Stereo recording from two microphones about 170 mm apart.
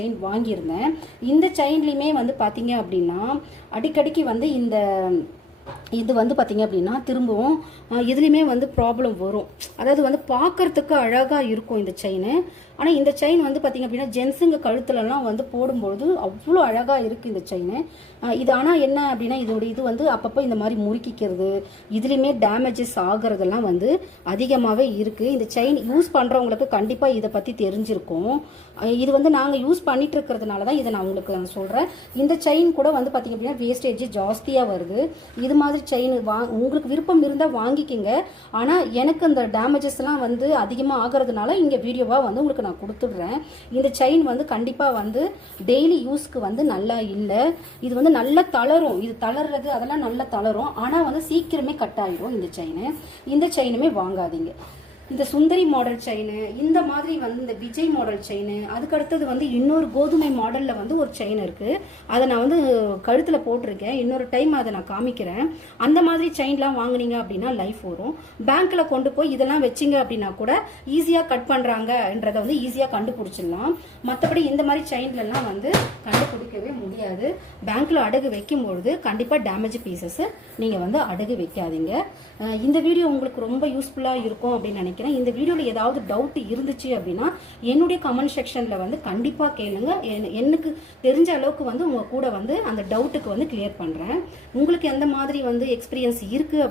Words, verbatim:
Chain வாங்கியிருந்தேன். இந்த செயின்லையுமே வந்து பார்த்தீங்க அப்படின்னா அடிக்கடிக்கு வந்து இந்த இது வந்து பார்த்திங்க அப்படின்னா திரும்பவும் இதுலேயுமே வந்து ப்ராப்ளம் வரும். அதாவது வந்து பார்க்குறதுக்கு அழகாக இருக்கும் இந்த செயின். ஆனால் இந்த செயின் வந்து பார்த்திங்க அப்படின்னா ஜென்ஸுங்க கழுத்துலலாம் வந்து போடும்போது அவ்வளோ அழகாக இருக்குது இந்த செயின். இது ஆனால் என்ன அப்படின்னா இதோட இது வந்து அப்பப்போ இந்த மாதிரி முறுக்கிக்கிறது, இதுலேயுமே டேமேஜஸ் ஆகிறதெல்லாம் வந்து அதிகமாகவே இருக்குது. இந்த செயின் யூஸ் பண்ணுறவங்களுக்கு கண்டிப்பாக இதை பற்றி தெரிஞ்சிருக்கும். இது வந்து நாங்கள் யூஸ் பண்ணிட்டு இருக்கிறதுனால தான் இதை நான் உங்களுக்கு நான் சொல்கிறேன். இந்த செயின் கூட வந்து பார்த்திங்க அப்படின்னா வேஸ்டேஜ் ஜாஸ்தியாக வருது. இது மாதிரி செயின் வா உங்களுக்கு விருப்பம் இருந்தால் வாங்கிக்கிங்க. ஆனால் எனக்கு அந்த டேமேஜஸ்லாம் வந்து அதிகமாக ஆகிறதுனால இங்கே வீடியோவாக வந்து உங்களுக்கு நான் கொடுத்துடுறேன். இந்த செயின் வந்து கண்டிப்பாக வந்து டெய்லி யூஸ்க்கு வந்து நல்லா இல்லை. இது வந்து நல்லா தளரும், இது தளர்றது அதெல்லாம் நல்லா தளரும். ஆனால் வந்து சீக்கிரமே கட் ஆகிடும் இந்த செயின். இந்த செயினுமே வாங்காதீங்க. இந்த சுந்தரி மாடல் செயின், இந்த மாதிரி வந்து இந்த விஜய் மாடல் செயின், அதுக்கு அடுத்தது வந்து இன்னொரு கோதுமை மாடலில் வந்து ஒரு செயின் இருக்குது. அதை நான் வந்து கழுத்தில் போட்டிருக்கேன். இன்னொரு டைம் அதை நான் காமிக்கிறேன். அந்த மாதிரி செயின்லாம் வாங்கினீங்க அப்படின்னா லைஃப் வரும். பேங்க்கில் கொண்டு போய் இதெல்லாம் வச்சிங்க அப்படின்னா கூட ஈஸியாக கட் பண்ணுறாங்கன்றதை வந்து ஈஸியாக கண்டுபிடிச்சிடலாம். மற்றபடி இந்த மாதிரி செயின்லலாம் வந்து கண்டுபிடிக்கவே முடியாது. பேங்க்கில் அடகு வைக்கும்பொழுது கண்டிப்பாக டேமேஜ் பீசஸ் நீங்கள் வந்து அடகு வைக்காதீங்க. இந்த வீடியோ உங்களுக்கு ரொம்ப யூஸ்ஃபுல்லாக இருக்கும் அப்படின்னு நினைக்கிறேன். இந்த வீடியோவில் ஏதாவது டவுட் இருந்துச்சு அப்படின்னா என்னுடைய கமெண்ட் செக்ஷனில் வந்து கண்டிப்பாக கேளுங்க. எனக்கு தெரிஞ்ச அளவுக்கு வந்து உங்கள் கூட வந்து அந்த டவுட்டுக்கு வந்து கிளியர் பண்ணுறேன். உங்களுக்கு எந்த மாதிரி வந்து எக்ஸ்பீரியன்ஸ் இருக்குது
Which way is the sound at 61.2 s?
40° left (ahead or behind).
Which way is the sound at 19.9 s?
30° left (ahead or behind).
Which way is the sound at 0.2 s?
35° left (ahead or behind).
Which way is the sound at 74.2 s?
40° left (ahead or behind).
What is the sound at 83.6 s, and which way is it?
A woman's voice, 40° left (ahead or behind).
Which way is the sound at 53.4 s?
30° left (ahead or behind).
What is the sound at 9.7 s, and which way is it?
A woman's voice, 50° left (ahead or behind).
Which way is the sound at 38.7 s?
30° left (ahead or behind).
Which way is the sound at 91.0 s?
40° left (ahead or behind).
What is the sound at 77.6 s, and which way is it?
A woman's voice, 40° left (ahead or behind).